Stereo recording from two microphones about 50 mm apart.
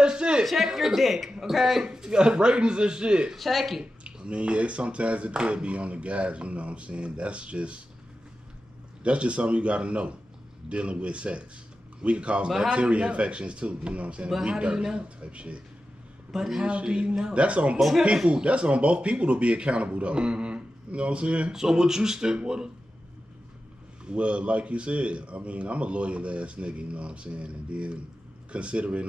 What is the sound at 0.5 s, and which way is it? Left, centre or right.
Speech, centre.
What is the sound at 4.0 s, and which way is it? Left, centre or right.
Speech, right.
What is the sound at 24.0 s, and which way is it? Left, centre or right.
A man's voice, right.